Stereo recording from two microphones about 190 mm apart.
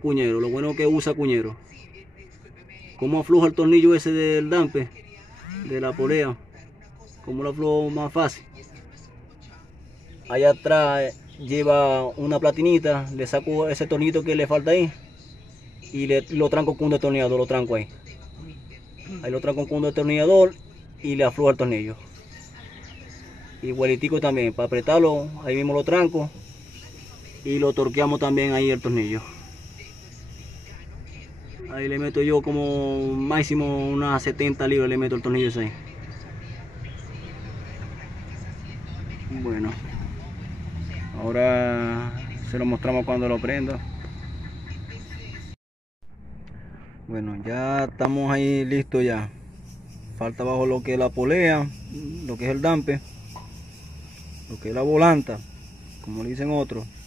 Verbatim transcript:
Cuñero, lo bueno que usa cuñero. Cómo afloja el tornillo ese del dampe, de la polea. Cómo lo aflojo más fácil. Allá atrás lleva una platinita, le saco ese tornillito que le falta ahí y le, lo tranco con un destornillador, lo tranco ahí. Ahí lo tranco con un destornillador y le afloja el tornillo. Igualitico también, para apretarlo, ahí mismo lo tranco y lo torqueamos también ahí el tornillo. Ahí le meto yo como máximo unas setenta libras, le meto el tornillo ese ahí. Bueno, ahora se lo mostramos cuando lo prendo. Bueno, ya estamos ahí listos ya. Falta abajo lo que es la polea, lo que es el dampe, lo que es la volanta, como le dicen otros.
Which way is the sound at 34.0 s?
15° right (ahead or behind).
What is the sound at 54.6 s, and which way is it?
Speech, 5° right (ahead or behind).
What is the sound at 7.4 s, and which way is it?
Speech, centre (ahead or behind).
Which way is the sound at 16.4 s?
10° right (ahead or behind).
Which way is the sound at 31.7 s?
15° right (ahead or behind).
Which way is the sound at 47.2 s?
Centre (ahead or behind).